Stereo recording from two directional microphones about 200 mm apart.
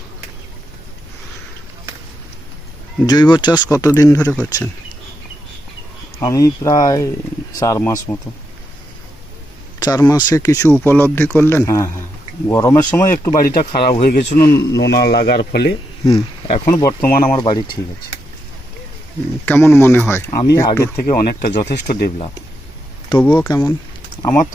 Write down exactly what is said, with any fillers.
জৈব চাষ কতদিন ধরে করছেন? আমি প্রায় চার মাস মতো। চার মাসে কিছু উপলব্ধি করলেন? হ্যাঁ হ্যাঁ, গরমের সময় একটু বাড়িটা খারাপ হয়ে গেছিল নোনা লাগার ফলে। হুম, এখন বর্তমান আমার বাড়ি ঠিক আছে। কেমন মনে হয়? আমি আগের থেকে অনেকটা যথেষ্ট ডেভেলপ। তবুও কেমন? আমার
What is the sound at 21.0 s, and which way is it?
Speech, 45° left (ahead or behind).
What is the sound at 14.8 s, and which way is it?
Speech, 55° left (ahead or behind).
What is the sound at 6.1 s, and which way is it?
A man's voice, 15° left (ahead or behind).